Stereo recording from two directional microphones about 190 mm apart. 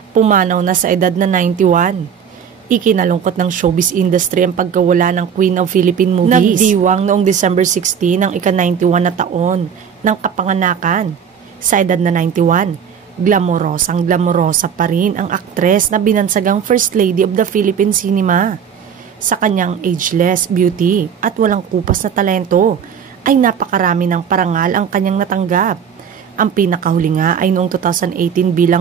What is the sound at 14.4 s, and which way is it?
A woman's voice, 45° right (ahead or behind).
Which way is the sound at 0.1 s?
45° right (ahead or behind).